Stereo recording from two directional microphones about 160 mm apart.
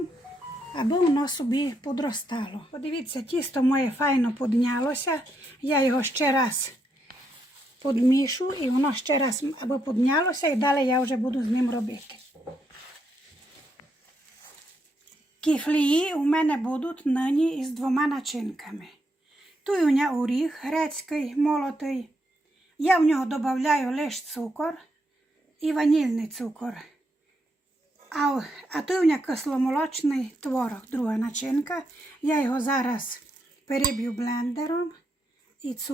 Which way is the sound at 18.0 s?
Centre (ahead or behind).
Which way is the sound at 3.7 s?
15° left (ahead or behind).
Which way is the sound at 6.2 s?
20° left (ahead or behind).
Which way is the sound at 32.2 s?
10° left (ahead or behind).